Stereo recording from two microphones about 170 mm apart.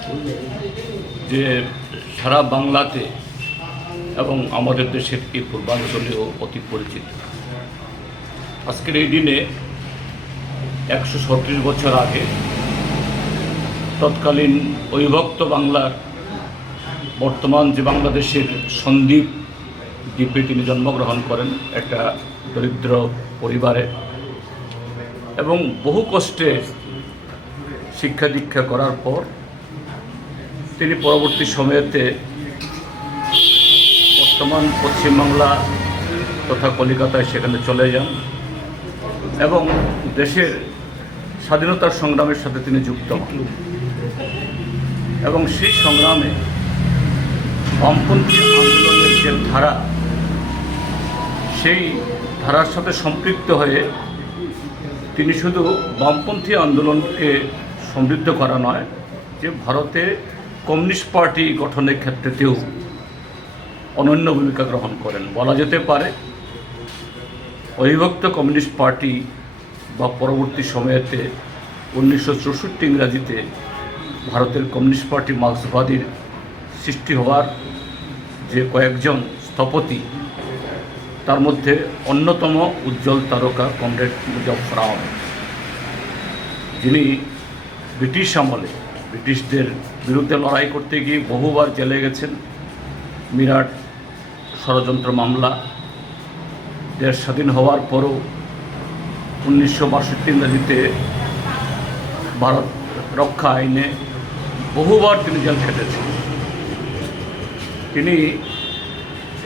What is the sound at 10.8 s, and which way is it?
A man's voice, 10° right (ahead or behind).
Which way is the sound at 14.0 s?
10° right (ahead or behind).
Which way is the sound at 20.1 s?
10° right (ahead or behind).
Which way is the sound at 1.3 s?
5° right (ahead or behind).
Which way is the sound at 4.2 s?
10° right (ahead or behind).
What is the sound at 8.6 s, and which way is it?
A man's voice, 10° right (ahead or behind).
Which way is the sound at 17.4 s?
10° right (ahead or behind).